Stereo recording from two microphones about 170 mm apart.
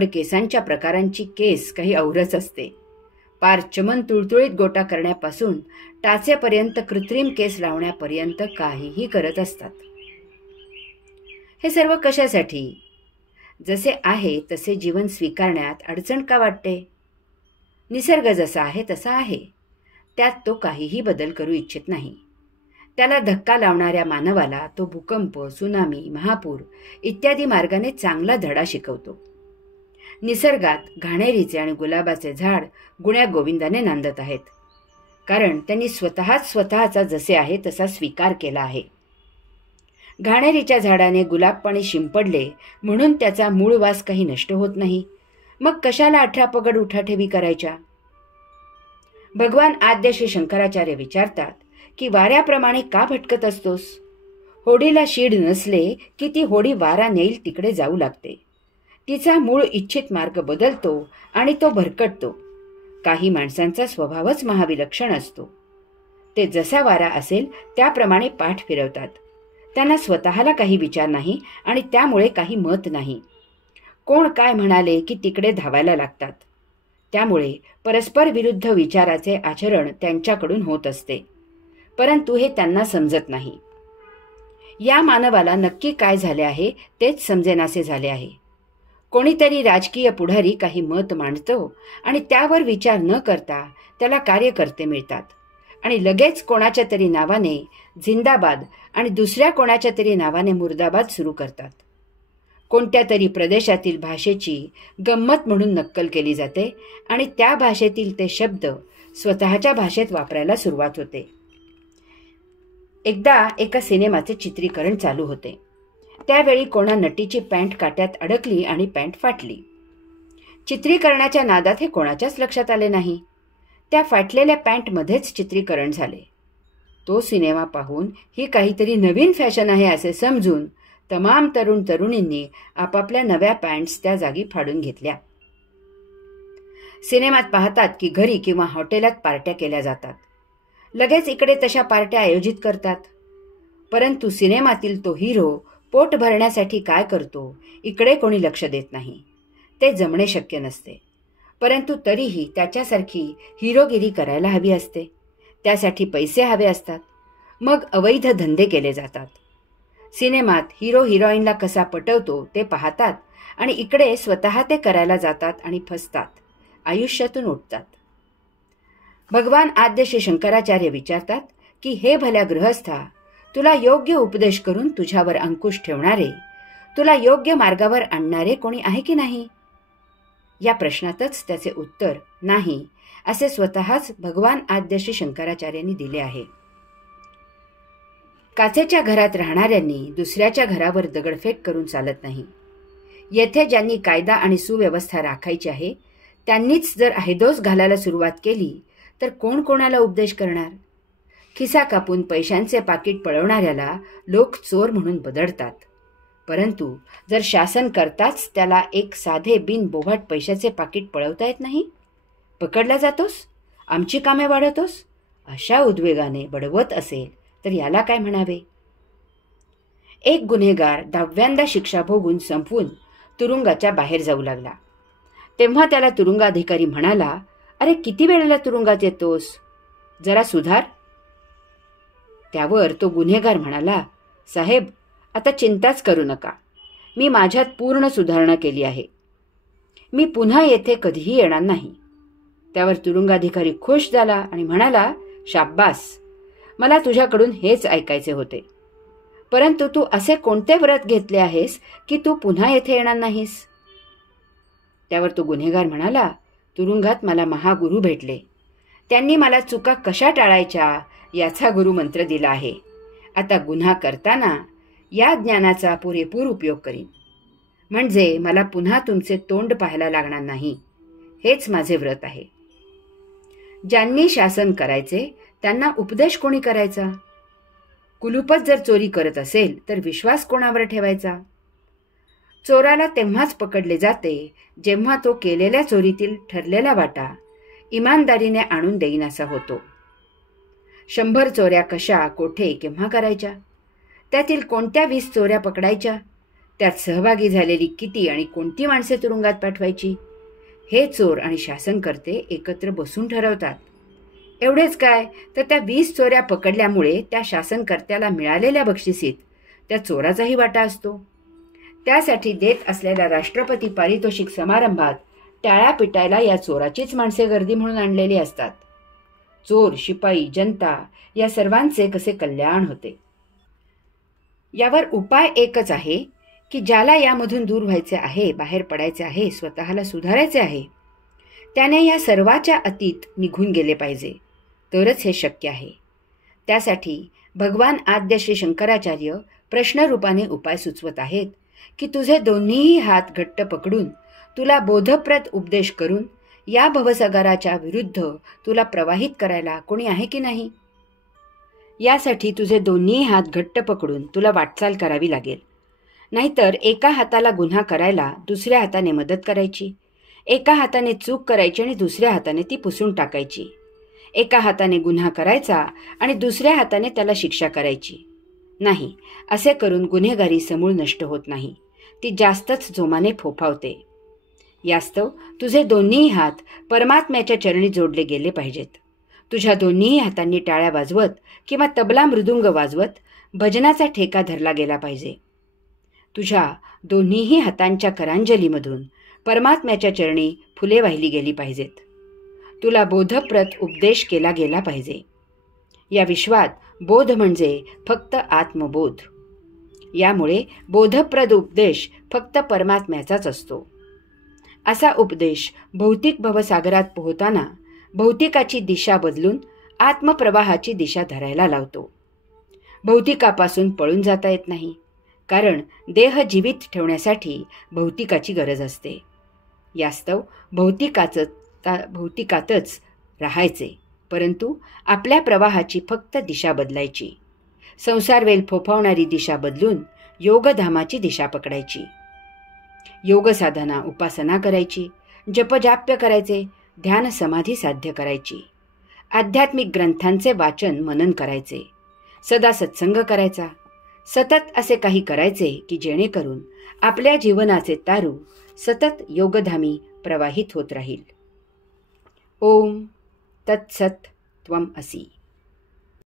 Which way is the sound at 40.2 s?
45° left (ahead or behind).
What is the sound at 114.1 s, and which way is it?
Speech, 40° left (ahead or behind).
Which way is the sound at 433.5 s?
40° left (ahead or behind).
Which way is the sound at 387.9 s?
40° left (ahead or behind).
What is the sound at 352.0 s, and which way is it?
A woman's voice, 35° left (ahead or behind).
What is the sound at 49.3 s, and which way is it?
Speech, 45° left (ahead or behind).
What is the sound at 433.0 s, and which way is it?
Music, 35° left (ahead or behind).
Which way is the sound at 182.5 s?
45° left (ahead or behind).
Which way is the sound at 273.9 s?
50° left (ahead or behind).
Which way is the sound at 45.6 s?
40° left (ahead or behind).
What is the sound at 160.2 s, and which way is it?
Speech, 45° left (ahead or behind).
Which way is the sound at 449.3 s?
35° left (ahead or behind).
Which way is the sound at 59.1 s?
45° left (ahead or behind).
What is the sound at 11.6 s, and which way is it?
Speech, 50° left (ahead or behind).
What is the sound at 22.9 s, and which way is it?
Speech, 50° left (ahead or behind).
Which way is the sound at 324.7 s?
45° left (ahead or behind).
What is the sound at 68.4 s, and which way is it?
A woman's voice, 50° left (ahead or behind).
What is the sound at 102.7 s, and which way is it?
A woman's voice, 45° left (ahead or behind).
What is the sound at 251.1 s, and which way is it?
A woman's voice, 30° left (ahead or behind).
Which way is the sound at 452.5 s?
40° left (ahead or behind).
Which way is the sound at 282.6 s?
50° left (ahead or behind).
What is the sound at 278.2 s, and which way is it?
Speech, 50° left (ahead or behind).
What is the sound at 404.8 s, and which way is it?
Speech, 35° left (ahead or behind).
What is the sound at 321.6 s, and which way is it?
Speech, 35° left (ahead or behind).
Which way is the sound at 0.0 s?
45° left (ahead or behind).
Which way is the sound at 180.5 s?
45° left (ahead or behind).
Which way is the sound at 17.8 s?
50° left (ahead or behind).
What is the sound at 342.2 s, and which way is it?
Speech, 40° left (ahead or behind).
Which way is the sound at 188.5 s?
50° left (ahead or behind).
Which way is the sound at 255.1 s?
30° left (ahead or behind).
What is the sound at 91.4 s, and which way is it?
A woman's voice, 40° left (ahead or behind).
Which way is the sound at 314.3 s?
35° left (ahead or behind).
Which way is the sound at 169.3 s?
45° left (ahead or behind).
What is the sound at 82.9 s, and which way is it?
A woman's voice, 40° left (ahead or behind).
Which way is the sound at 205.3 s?
55° left (ahead or behind).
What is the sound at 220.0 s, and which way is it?
A woman's voice, 40° left (ahead or behind).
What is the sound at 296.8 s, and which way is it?
A woman's voice, 50° left (ahead or behind).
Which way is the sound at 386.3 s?
40° left (ahead or behind).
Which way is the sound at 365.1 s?
35° left (ahead or behind).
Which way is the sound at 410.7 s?
35° left (ahead or behind).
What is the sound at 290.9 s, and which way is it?
Speech, 50° left (ahead or behind).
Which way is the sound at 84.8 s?
45° left (ahead or behind).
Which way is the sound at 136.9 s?
45° left (ahead or behind).